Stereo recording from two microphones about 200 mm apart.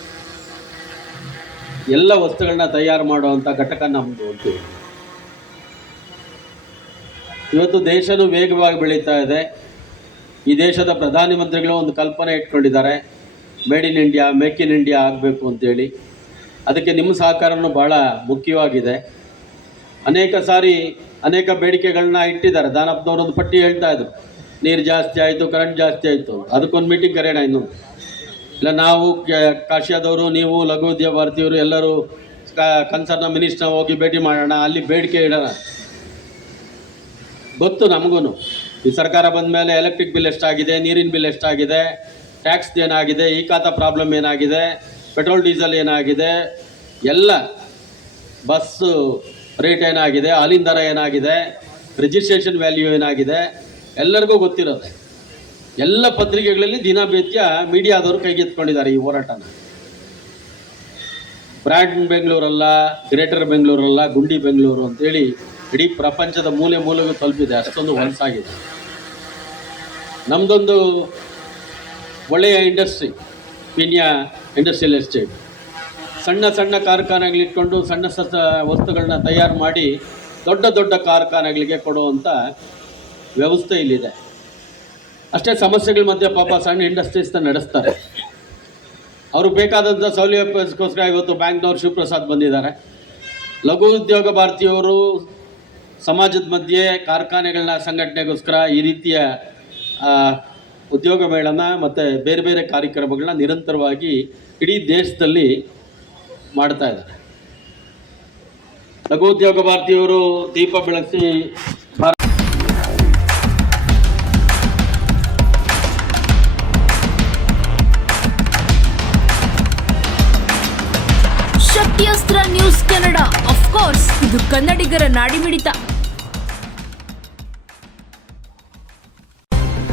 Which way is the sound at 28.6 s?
60° right (ahead or behind).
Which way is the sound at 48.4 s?
60° right (ahead or behind).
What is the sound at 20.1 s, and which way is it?
Speech, 60° right (ahead or behind).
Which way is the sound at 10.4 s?
60° right (ahead or behind).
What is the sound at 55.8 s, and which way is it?
A man's voice, 60° right (ahead or behind).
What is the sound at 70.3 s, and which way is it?
A man's voice, 60° right (ahead or behind).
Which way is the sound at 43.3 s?
60° right (ahead or behind).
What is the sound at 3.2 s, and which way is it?
Speech, 25° right (ahead or behind).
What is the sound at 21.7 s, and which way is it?
A man's voice, 60° right (ahead or behind).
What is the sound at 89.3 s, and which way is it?
A man's voice, 60° right (ahead or behind).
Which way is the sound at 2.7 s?
60° right (ahead or behind).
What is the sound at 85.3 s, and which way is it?
A man's voice, 55° right (ahead or behind).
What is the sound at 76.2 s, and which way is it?
A man's voice, 60° right (ahead or behind).